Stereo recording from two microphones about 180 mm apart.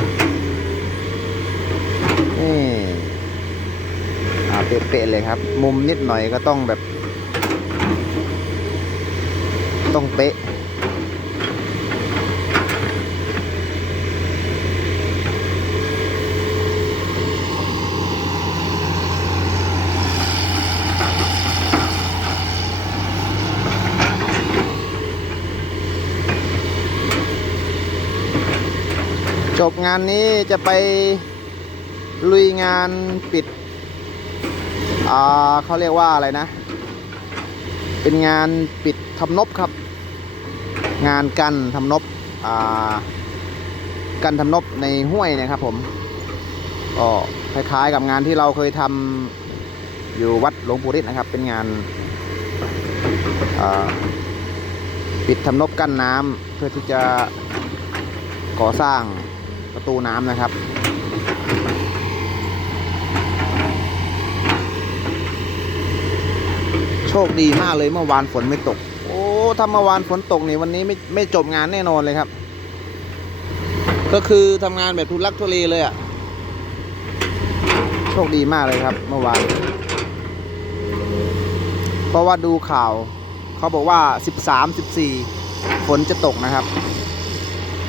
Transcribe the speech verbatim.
นี่อ่าเป๊ะๆเลยครับมุมนิดหน่อยก็ต้องแบบต้องเป๊ะจบงานนี้จะไปลุยงานปิดอ่าเขาเรียกว่าอะไรนะเป็นงานปิดทำนบครับงานกันทำนบอ่ากันทำนบในห้วยนะครับผมก็คล้ายๆกับงานที่เราเคยทำอยู่วัดหลวงปู่ฤทธิ์นะครับเป็นงานปิดทำนบกั้นน้ำเพื่อที่จะก่อสร้างประตูน้ำนะครับโชคดีมากเลยเมื่อวานฝนไม่ตกโอ้ถ้าเมื่อวานฝนตกนี่วันนี้ไม่ไม่จบงานแน่นอนเลยครับก็คือทำงานแบบทุลักทุเลเลยอ่ะโชคดีมากเลยครับเมื่อวานเพราะว่าดูข่าวเขาบอกว่าสิบสาม สิบสี่ฝนจะตกนะครับ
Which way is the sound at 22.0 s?
10° right (ahead or behind).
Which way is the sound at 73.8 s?
30° right (ahead or behind).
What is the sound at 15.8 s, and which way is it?
Vehicle, 35° right (ahead or behind).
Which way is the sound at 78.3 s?
20° left (ahead or behind).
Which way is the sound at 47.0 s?
30° left (ahead or behind).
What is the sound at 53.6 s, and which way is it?
Speech, 20° left (ahead or behind).